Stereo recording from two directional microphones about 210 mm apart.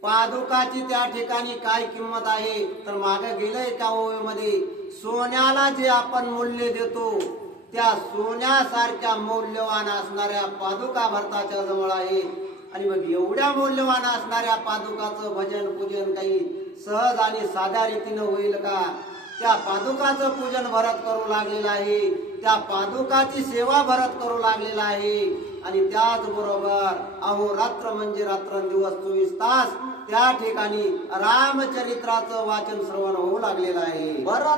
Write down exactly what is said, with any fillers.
पादुकाची त्या ठिकाणी काय किंमत आहे तर मागे गेलंय त्या ओवीमध्ये सोन्याला जे आपण मूल्य देतो त्या सोन्यासारख्या मौल्यवान असणाऱ्या पादुका भरताच्या जवळ आहे. आणि मग एवढ्या मौल्यवान असणाऱ्या पादुकाचं भजन पूजन काही सहज आणि साध्या रीतीनं होईल का? त्या पादुकाचं पूजन भरत करू लागलेलं आहे, त्या पादुकाची सेवा भरत करू लागलेला आहे. आणि त्याचबरोबर अहोरात्र म्हणजे रात्रंदिवस चोवीस तास त्या ठिकाणी रामचरित्राचं वाचन श्रवण होऊ लागलेलं आहे.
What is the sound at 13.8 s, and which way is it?
A man's voice, 15° right (ahead or behind).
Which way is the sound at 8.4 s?
15° right (ahead or behind).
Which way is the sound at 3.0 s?
15° right (ahead or behind).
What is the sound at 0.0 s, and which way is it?
A man's voice, 15° right (ahead or behind).